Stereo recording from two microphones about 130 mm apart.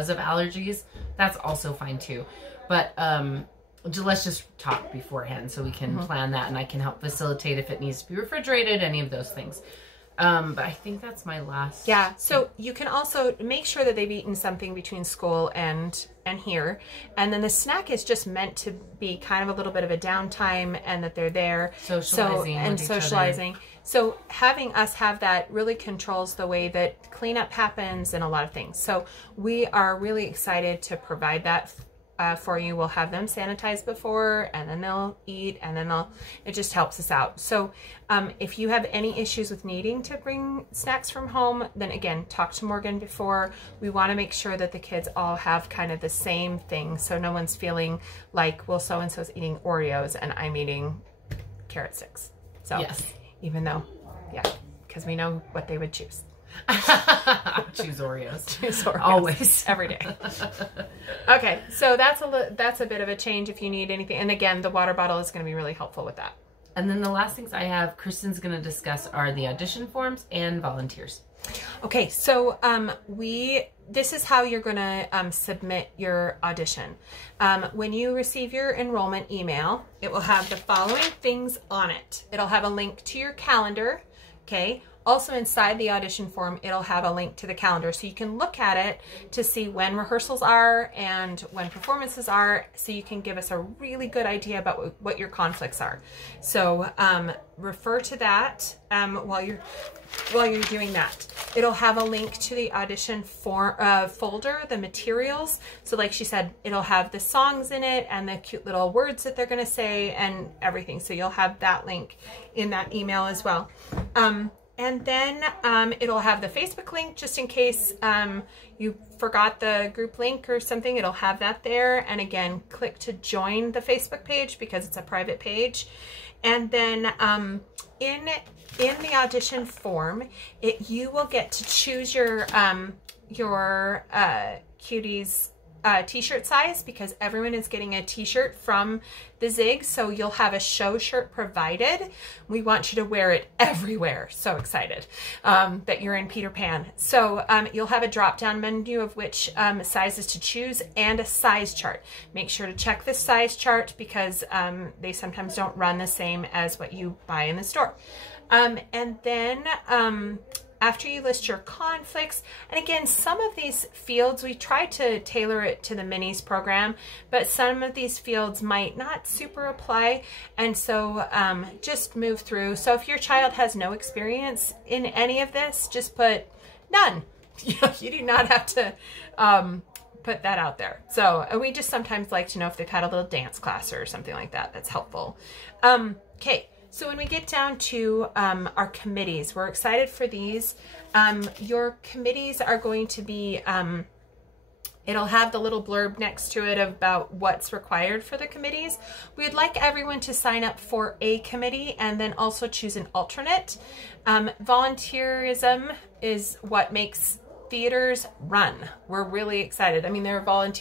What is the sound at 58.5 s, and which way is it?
A woman's voice, 20° left (ahead or behind).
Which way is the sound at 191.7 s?
20° left (ahead or behind).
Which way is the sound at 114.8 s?
20° left (ahead or behind).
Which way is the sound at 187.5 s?
15° left (ahead or behind).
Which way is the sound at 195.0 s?
15° left (ahead or behind).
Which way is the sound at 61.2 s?
20° left (ahead or behind).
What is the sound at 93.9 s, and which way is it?
A woman's voice, 15° left (ahead or behind).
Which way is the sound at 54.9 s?
15° left (ahead or behind).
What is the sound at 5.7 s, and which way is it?
Speech, 10° right (ahead or behind).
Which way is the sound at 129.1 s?
20° left (ahead or behind).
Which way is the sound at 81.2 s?
25° left (ahead or behind).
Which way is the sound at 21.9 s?
5° right (ahead or behind).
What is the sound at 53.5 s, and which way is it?
A woman's voice, 20° left (ahead or behind).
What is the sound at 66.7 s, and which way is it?
Speech, 15° right (ahead or behind).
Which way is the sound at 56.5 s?
10° right (ahead or behind).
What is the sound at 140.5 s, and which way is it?
Speech, 15° left (ahead or behind).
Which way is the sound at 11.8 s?
20° left (ahead or behind).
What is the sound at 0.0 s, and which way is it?
Speech, 15° right (ahead or behind).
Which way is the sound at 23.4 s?
20° left (ahead or behind).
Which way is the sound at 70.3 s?
10° right (ahead or behind).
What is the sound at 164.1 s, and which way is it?
A woman's voice, 15° left (ahead or behind).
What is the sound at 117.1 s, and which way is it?
A woman's voice, 15° left (ahead or behind).